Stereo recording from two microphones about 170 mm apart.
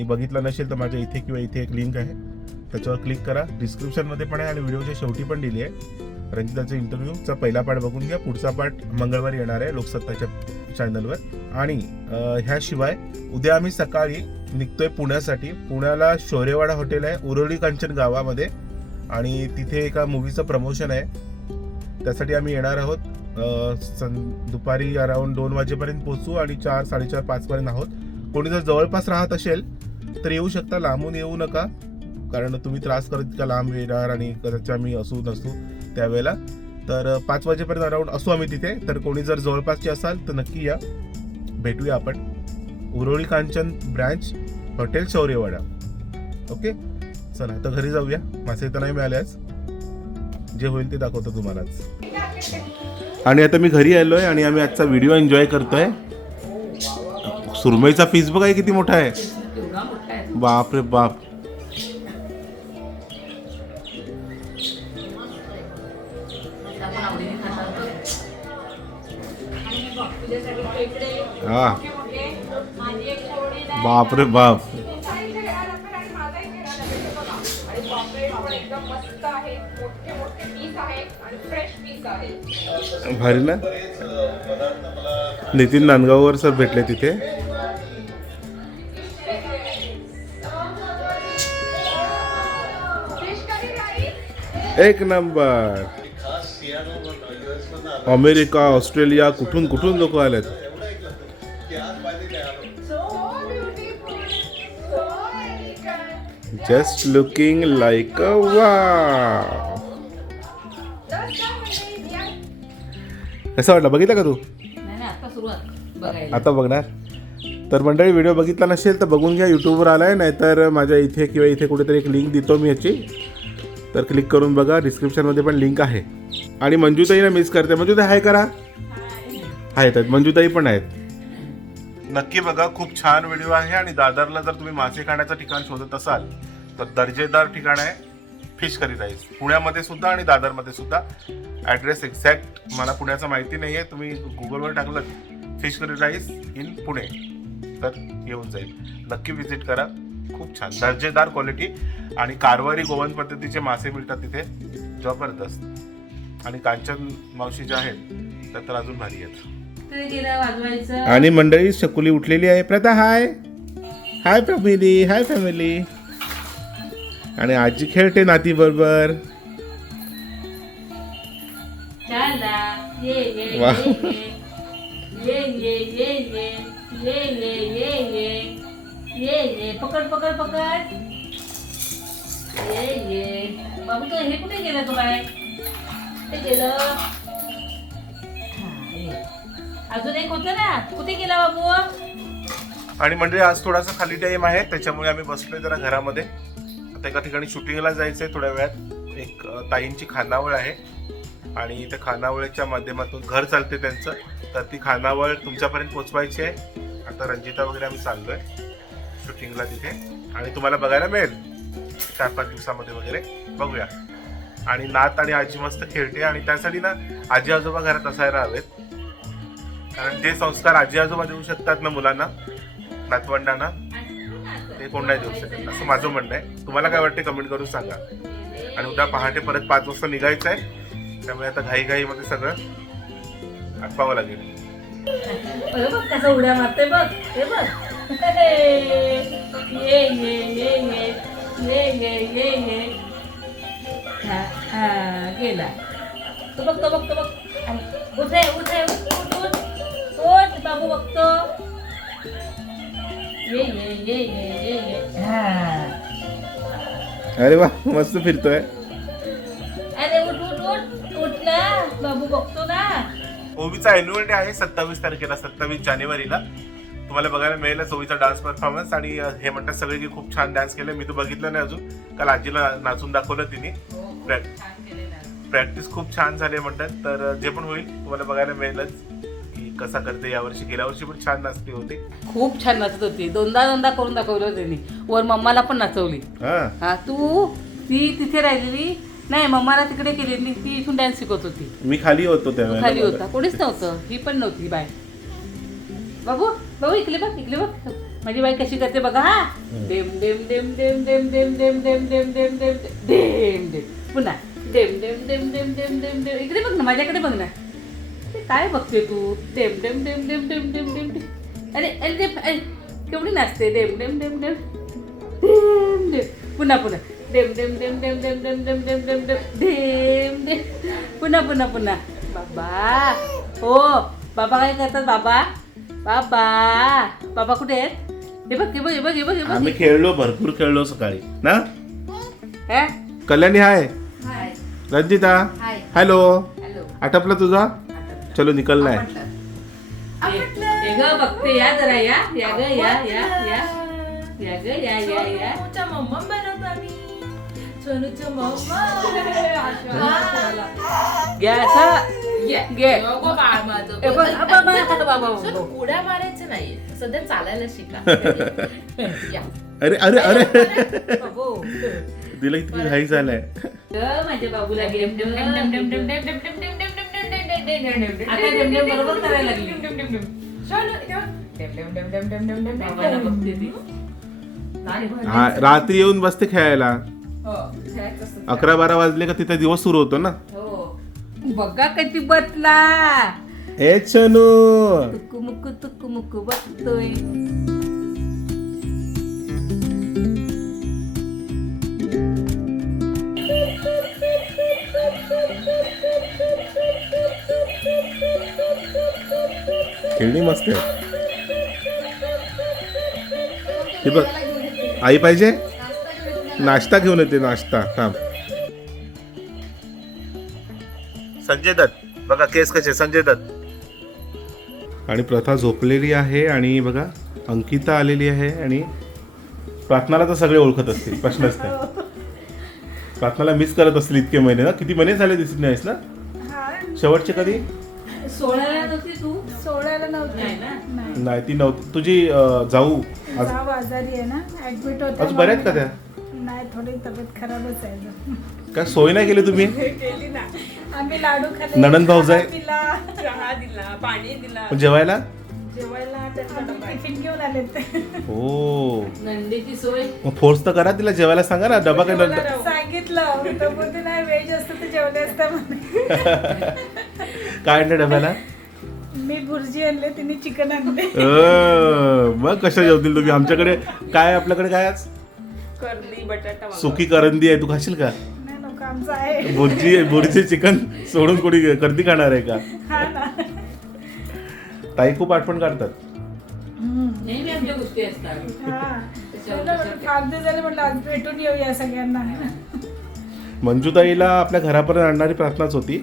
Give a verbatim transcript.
बघितला नसेल तर माझ्या इथे किंवा इथे एक लिंक आहे, त्याच्यावर क्लिक करा. डिस्क्रिप्शनमध्ये पण आहे आणि व्हिडिओच्या शेवटी पण दिली आहे. रंजिताचा इंटरव्ह्यूचा पहिला पार्ट बघून घ्या. पुढचा पार्ट मंगळवारी येणार आहे लोकसत्ताच्या चॅनलवर. आणि ह्याशिवाय उद्या आम्ही सकाळी निघतोय पुण्यासाठी. पुण्याला शौर्यवाडा हॉटेल आहे उरोली कांचन गावामध्ये, आणि तिथे एका मूवीचं प्रमोशन आहे, त्यासाठी आम्ही येणार आहोत. दुपारी अराउंड दोन वाजेपर्यंत पोहोचू आणि चार साडेचार पाच पर्यंत आहोत. कोणी जर जवळपास राहत असेल तर येऊ शकता, लांबून येऊ नका, कारण तुम्ही त्रास करत का लांब येणार आणि कदाचित आम्ही असू नसू त्यावेळेला. तर पाच वाजेपर्यंत अराउंड असू आम्ही तिथे. तर कोणी जर जवळपासचे असाल तर नक्की या, भेटूया आपण. उरोळी Kanchan branch hotel Shauryawada. Okay, चला आता घरी जाऊया. मासे तर नाही मिळाले आज, जे होईल ते दाखवतो तुम्हालाच. आणि आता मी घरी आलो आहे आणि आम्ही आजचा व्हिडिओ एन्जॉय करतोय. सुरमईचा पीस बघा किती मोठा आहे, बाप रे बाप. हा बाप रे बाप. भारी ना. नितीन नांदगावकर सर भेटले तिथे. एक नंबर. अमेरिका, ऑस्ट्रेलिया, कुठून कुठून लोक आलेत. Just looking like a wow. कसं वाटलं, बघितलं का तू? आता बघणार. तर मंडळी, व्हिडिओ बघितला नसेल तर बघून घ्या, यूट्यूबवर आलाय, नाहीतर माझ्या इथे किंवा इथे कुठेतरी एक लिंक देतो मी याची, तर क्लिक करून बघा. डिस्क्रिप्शनमध्ये पण लिंक आहे. आणि मंजूताईला मिस करते. मंजूताई हाय करा. आहेत आहेत मंजूताई पण आहेत. नक्की बघा, खूप छान व्हिडिओ आहे. आणि दादरला जर तुम्ही मासे खाण्याचं ठिकाण शोधत असाल तर दर्जेदार ठिकाण आहे फिश करी राईस, पुण्यामध्ये सुद्धा आणि दादरमध्ये सुद्धा. ॲड्रेस एक्झॅक्ट मला पुण्याचा माहिती नाही आहे, तुम्ही गुगलवर टाकलं fish curry rice in Pune तर येऊन जाईल. नक्की व्हिजिट करा, खूप छान दर्जेदार क्वालिटी. आणि कारवारी गोवन पद्धतीचे मासे मिळतात तिथे, जबरदस्त. आणि कांचन मावशी ज्या आहेत त्या तर अजून भारी आहेत. आणि मंडळी शकुली उठलेली आहे. प्रथा हाय हाय फॅमिली, हाय फॅमिली. आणि आजी खेळते नाती बरोबर. पकड पकड पकड. ये ये बाबू, तो हे कुठे गेलं? तो काय ते गेलं? अजून एक होतं ना, कुठे गेला बाबू? आणि म्हणजे आज थोडासा खाली टाइम आहे, त्याच्यामुळे आम्ही बसलोय जरा घरामध्ये. आता एका ठिकाणी शूटिंगला जायचंय थोड्या वेळात. एक ताईंची खानावळ आहे आणि त्या खानावळीच्या माध्यमातून घर चालते त्यांचं, तर ती खानावळ तुमच्यापर्यंत पोहोचवायची आहे. आता रंजिता वगैरे आम्ही चाललोय शूटिंगला तिथे, आणि तुम्हाला बघायला मिळेल चार पाच दिवसामध्ये वगैरे, बघूया. आणि नात आणि आजी मस्त खेळते. आणि त्यासाठी ना आजी आजोबा घरात असायला हवेत, कारण ते संस्कार आजी आजोबा देऊ शकतात ना मुलांना, नातवंडांना, ते कोण नाही देऊ शकत, असं माझं म्हणणं आहे. तुम्हाला काय वाटते कमेंट करून सांगा. आणि उद्या पहाटे परत पाच वाजता निघायचं आहे, त्यामुळे आता घाई घाईमध्ये सगळं आटपावं लागेल. कसं उड्या मारते बघ, हे बघ. ये ये ये ये ये ये ये ये हा हा गेला. तो बघ तो बघ तो बघ. अरे उठ रे उठ रे उठ उठ उठ बाबू बघतो. ये ये ये ये ये ये. हा अरे वा मस्त फिरतोय. अरे उठ उठ उठ उठ ना बाबू बघतो ना. ओवीचा अॅन्युअल डे आहे सत्तावीस तारखेला, सत्तावीस जानेवारीला. तुम्हाला बघायला मिळेल ओवीचा डान्स परफॉर्मन्स. आणि हे म्हणतात सगळे की खूप छान डान्स केले. मी तर बघितलं नाही अजून, काल आजीला नाचून दाखवलं तिने. प्रॅक्टिस खूप छान झाली म्हणतात. तर जे पण होईल तुम्हाला बघायला मिळेलच की कसा करते यावर्षी. गेल्या वर्षी पण छान नाचली होती, खूप छान नाचत होती. दोनदा दोनदा करून दाखवलं त्यांनी. वर मम्माला पण नाचवली. हा तू ती तिथे राहिलेली नाही, मम्माला तिकडे केली. ती इथून डान्स शिकवत होती. मी खाली होतो तेव्हा. खाली होता, कोणीच नव्हतं. ही पण नव्हती बाय. बाबू बाबू इकडे बघ इकडे बघ माझी बाई कशी करते बघा. हा डेम डेम डेम डेम डेम डेम डेम डेम डेम डेम डेम डेम डेम पुन्हा डेम डेम डेम डेम डेम डेम डेम. इकडे बघ ना माझ्याकडे बघ ना. काय बघते तू. डेम डेम डेम डेम डेम डेम डेम डेम. अरे अरे अरे केवढी नाचते. डेम डेम डेम डेम डेम डेम पुन्हा पुन्हा डेम डेम डेम डेम डेम डेम डेम डेम डेम डेम डेम डेम पुन्हा पुन्हा पुन्हा. बाबा हो बाबा काय करतात. बाबा बाबा बाबा कुठे आहेत. हे बघ हे बघ हे बघ हे बघ हे बघ. आम्ही खेळलो, भरपूर खेळलो सकाळी ना. कल्याणी हाय, रंजिता हॅलो. आटपला तुझा. चलो निकलना है. ये ग बघते या जरा या या ग या या या या ग या या या. छोनूच्या मम्मा बनवतो आम्ही. छोनूच्या मम्मा घ्या असं घे. बाळ माझं ए बघ बाबा बाबा उड्या मारायचं नाही, सध्या चालायला शिका. अरे अरे अरे तिला किती घाई झालाय. माझ्या बाबूला गेम डेम डेम डेम डेम डेम डेम डेम डेम डेम डेम. आता डेम डेम बरोबर करायला लागली. डेम डेम डेम डेम डेम डेम डेम डेम डेम डेम डेम बघते ती. रात्री येऊन बसते खेळायला. अकरा बारा वाजले का तिथे दिवस सुरू होतो ना. बघा कधी बसला. ए छनू तुकु मुकु तुकु मुकु बघतोय. खेळणी मस्त आहे. हे बघ आई पाहिजे. नाश्ता घेऊन येते. नाश्ता थांब. संजय दत्त बघा केस कसे. संजय दत्त. आणि प्रथा झोपलेली आहे. आणि बघा अंकिता आलेली आहे. आणि प्रार्थनाला तर सगळे ओळखत असतील, प्रश्नच नाही. प्रार्थनाला मिस करत असतील इतके महिने ना. किती महिने झाले दिसत नाहीस ना. शेवटचे कधी. सोळाला नव्हती तू. सोळाला नव्हती नाही ती नव्हती. तुझी जाऊ आजारी आहे ना, ऍडमिट होते. आज बऱ्यात का त्या. नाही थोडी तब्येत खराबच आहे. काय सोय नाही केली तुम्ही. केली ना आम्ही. लाडू खाल्ले. नणंद भाऊजाई चहा दिला, पाणी दिला. जेवायला जेवायला टिफिन घेऊन आले ते. हो नंदीची सोय. मग फोर्स तर करा तिला जेवायला. सांगा ना डबा काय सांगितलं तर बोलते नाही व्हेज असतं तर जेवले असतं. काय आणलं डब्याला. मी भुर्जी आणले, तिने चिकन आणले. मग कशा जेवतील तुम्ही. आमच्याकडे काय आपल्याकडे काय आज करंदी बटाटा सुकी करंदी आहे. तू खाशील का. भुर्जी भुर्जी चिकन सोडून कोणी करंदी खाणार आहे का. ताई खूप आठवण काढतात. मंजूताईला आपल्या घरापर्यंत आणणारी प्रार्थनाच होती.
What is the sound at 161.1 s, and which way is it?
A man's voice, centre (ahead or behind).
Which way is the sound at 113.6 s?
10° left (ahead or behind).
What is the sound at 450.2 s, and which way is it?
Speech, centre (ahead or behind).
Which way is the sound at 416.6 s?
10° right (ahead or behind).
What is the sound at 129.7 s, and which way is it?
A man's voice, 15° left (ahead or behind).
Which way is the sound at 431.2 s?
5° right (ahead or behind).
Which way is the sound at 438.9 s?
5° right (ahead or behind).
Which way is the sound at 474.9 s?
5° right (ahead or behind).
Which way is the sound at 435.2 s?
5° right (ahead or behind).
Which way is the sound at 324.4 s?
15° left (ahead or behind).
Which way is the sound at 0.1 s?
Centre (ahead or behind).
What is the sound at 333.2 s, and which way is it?
Speech, centre (ahead or behind).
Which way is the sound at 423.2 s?
5° right (ahead or behind).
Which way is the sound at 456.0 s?
5° right (ahead or behind).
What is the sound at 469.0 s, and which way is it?
A woman's voice, 10° left (ahead or behind).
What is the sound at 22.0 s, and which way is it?
Speech, 5° left (ahead or behind).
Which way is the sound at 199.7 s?
5° left (ahead or behind).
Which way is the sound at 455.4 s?
15° left (ahead or behind).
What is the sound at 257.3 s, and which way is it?
Speech, 10° right (ahead or behind).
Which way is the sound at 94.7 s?
5° right (ahead or behind).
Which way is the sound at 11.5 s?
5° left (ahead or behind).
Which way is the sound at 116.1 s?
10° left (ahead or behind).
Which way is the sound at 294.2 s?
15° left (ahead or behind).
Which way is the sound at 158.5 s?
10° left (ahead or behind).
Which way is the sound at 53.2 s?
5° left (ahead or behind).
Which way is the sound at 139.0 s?
5° left (ahead or behind).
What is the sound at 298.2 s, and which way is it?
A woman's voice, 10° left (ahead or behind).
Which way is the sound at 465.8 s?
10° left (ahead or behind).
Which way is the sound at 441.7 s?
Centre (ahead or behind).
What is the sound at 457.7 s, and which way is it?
Speech, 5° right (ahead or behind).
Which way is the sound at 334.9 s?
Centre (ahead or behind).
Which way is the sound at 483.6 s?
5° right (ahead or behind).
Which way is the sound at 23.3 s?
5° left (ahead or behind).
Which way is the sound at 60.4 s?
Centre (ahead or behind).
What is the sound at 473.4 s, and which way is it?
Music, 15° left (ahead or behind).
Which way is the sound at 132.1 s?
5° left (ahead or behind).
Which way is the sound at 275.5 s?
10° left (ahead or behind).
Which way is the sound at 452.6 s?
15° left (ahead or behind).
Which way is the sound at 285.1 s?
5° left (ahead or behind).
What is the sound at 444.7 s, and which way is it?
Speech, centre (ahead or behind).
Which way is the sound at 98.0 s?
Centre (ahead or behind).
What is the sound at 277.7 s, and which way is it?
A woman's voice, 10° left (ahead or behind).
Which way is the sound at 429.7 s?
20° left (ahead or behind).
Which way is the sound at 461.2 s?
5° left (ahead or behind).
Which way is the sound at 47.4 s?
5° left (ahead or behind).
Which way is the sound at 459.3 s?
15° left (ahead or behind).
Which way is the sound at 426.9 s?
5° right (ahead or behind).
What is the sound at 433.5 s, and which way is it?
A woman's voice, 15° left (ahead or behind).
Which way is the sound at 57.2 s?
Centre (ahead or behind).